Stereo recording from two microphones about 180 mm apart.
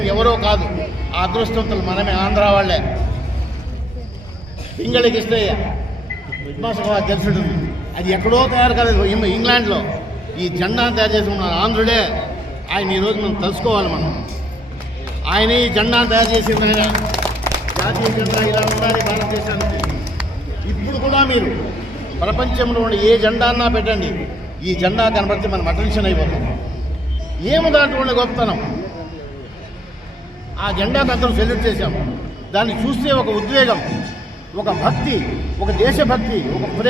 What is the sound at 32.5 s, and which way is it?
A man's voice, 5° left (ahead or behind).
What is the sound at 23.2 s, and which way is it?
A man's voice, centre (ahead or behind).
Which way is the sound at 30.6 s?
5° left (ahead or behind).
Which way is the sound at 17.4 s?
15° left (ahead or behind).